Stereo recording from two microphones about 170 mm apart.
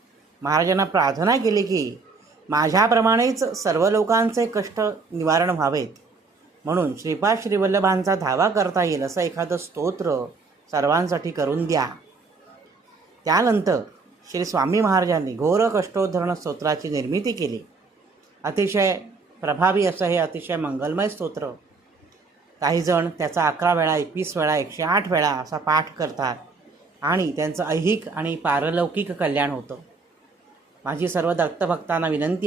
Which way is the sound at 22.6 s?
20° right (ahead or behind).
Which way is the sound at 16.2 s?
20° right (ahead or behind).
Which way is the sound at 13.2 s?
20° right (ahead or behind).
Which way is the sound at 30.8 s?
15° right (ahead or behind).